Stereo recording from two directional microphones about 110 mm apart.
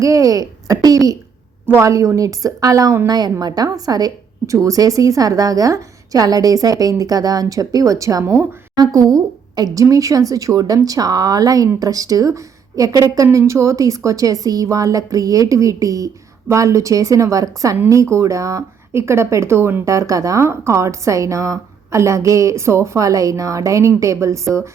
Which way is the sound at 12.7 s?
35° right (ahead or behind).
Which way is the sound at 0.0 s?
30° right (ahead or behind).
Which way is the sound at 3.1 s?
40° right (ahead or behind).